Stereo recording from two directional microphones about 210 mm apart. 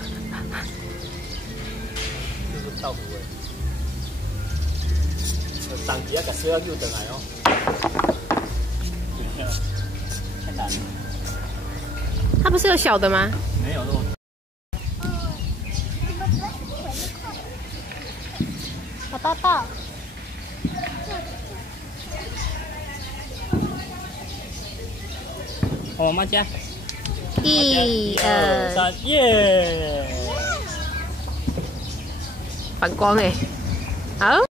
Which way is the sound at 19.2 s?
10° left (ahead or behind).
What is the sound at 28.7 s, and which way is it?
Speech, 25° left (ahead or behind).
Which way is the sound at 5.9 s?
15° right (ahead or behind).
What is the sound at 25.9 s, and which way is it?
Speech, 45° left (ahead or behind).